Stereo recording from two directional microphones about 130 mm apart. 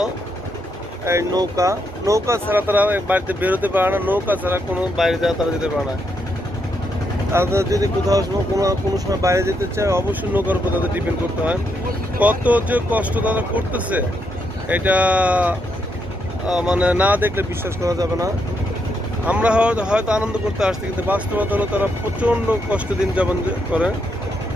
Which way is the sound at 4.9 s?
Centre (ahead or behind).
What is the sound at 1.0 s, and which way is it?
Speech, 25° right (ahead or behind).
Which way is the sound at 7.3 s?
25° right (ahead or behind).